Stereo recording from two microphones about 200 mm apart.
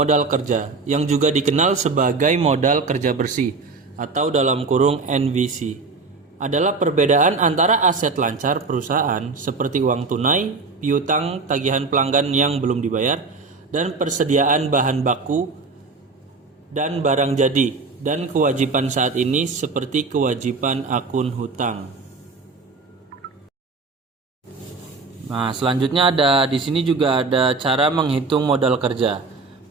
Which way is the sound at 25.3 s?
25° right (ahead or behind).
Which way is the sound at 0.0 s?
35° right (ahead or behind).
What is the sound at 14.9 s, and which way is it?
A man's voice, 40° right (ahead or behind).